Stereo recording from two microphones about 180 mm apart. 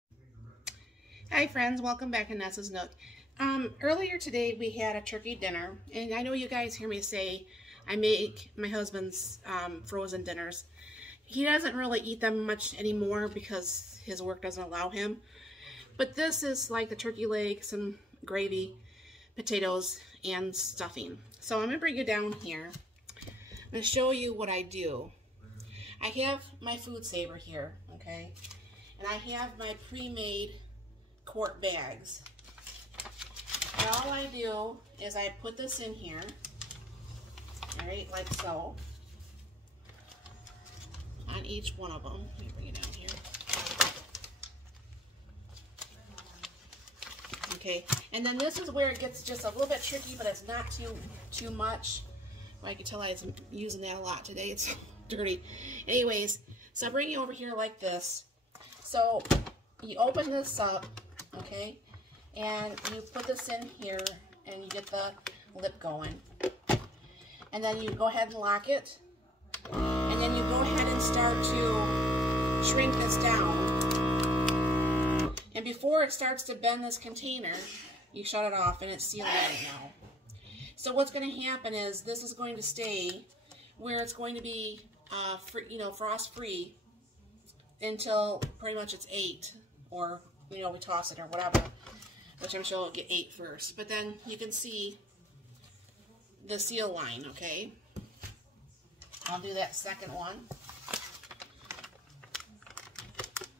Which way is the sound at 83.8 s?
35° right (ahead or behind).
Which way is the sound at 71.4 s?
10° right (ahead or behind).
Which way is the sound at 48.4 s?
20° right (ahead or behind).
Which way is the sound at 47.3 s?
Centre (ahead or behind).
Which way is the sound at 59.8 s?
25° right (ahead or behind).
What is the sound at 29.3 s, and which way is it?
Speech, 25° right (ahead or behind).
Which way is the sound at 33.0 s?
5° right (ahead or behind).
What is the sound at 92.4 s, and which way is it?
Speech, 35° right (ahead or behind).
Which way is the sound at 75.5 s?
30° right (ahead or behind).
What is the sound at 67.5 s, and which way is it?
Speech, 25° right (ahead or behind).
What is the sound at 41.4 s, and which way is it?
Speech, 30° right (ahead or behind).